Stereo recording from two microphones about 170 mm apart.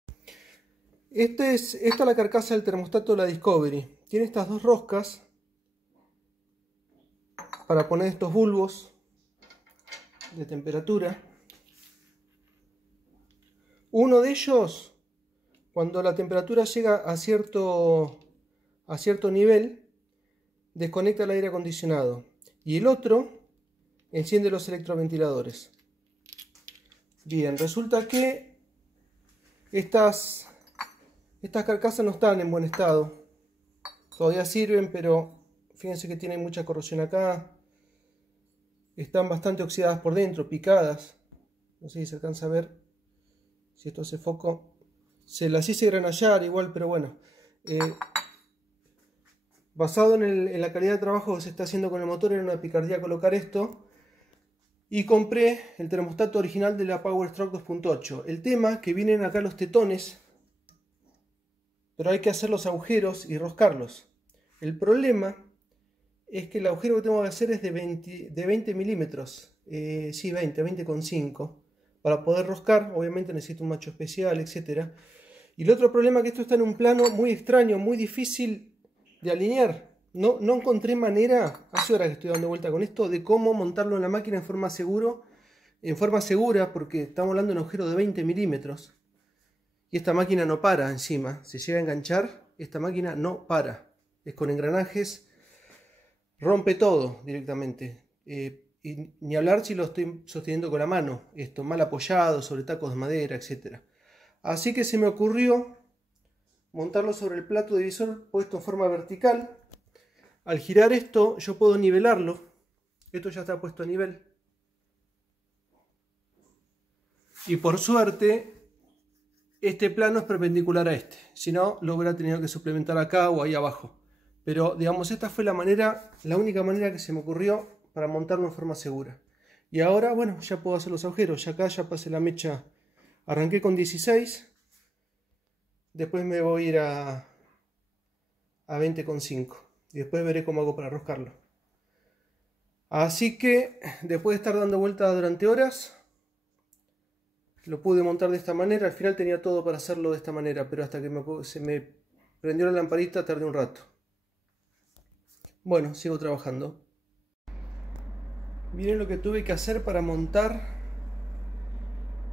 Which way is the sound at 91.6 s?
15° left (ahead or behind).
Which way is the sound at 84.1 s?
15° left (ahead or behind).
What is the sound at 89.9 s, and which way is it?
Speech, centre (ahead or behind).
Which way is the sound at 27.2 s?
20° right (ahead or behind).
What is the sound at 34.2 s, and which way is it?
Speech, centre (ahead or behind).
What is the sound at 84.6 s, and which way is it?
Speech, centre (ahead or behind).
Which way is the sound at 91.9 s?
5° left (ahead or behind).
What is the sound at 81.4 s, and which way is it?
Speech, centre (ahead or behind).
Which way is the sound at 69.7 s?
Centre (ahead or behind).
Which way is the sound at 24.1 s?
Centre (ahead or behind).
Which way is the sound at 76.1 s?
15° right (ahead or behind).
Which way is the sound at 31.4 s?
Centre (ahead or behind).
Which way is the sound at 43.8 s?
20° right (ahead or behind).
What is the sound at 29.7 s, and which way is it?
Speech, 15° right (ahead or behind).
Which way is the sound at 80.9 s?
15° right (ahead or behind).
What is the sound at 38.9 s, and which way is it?
Speech, 15° right (ahead or behind).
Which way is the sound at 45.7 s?
35° right (ahead or behind).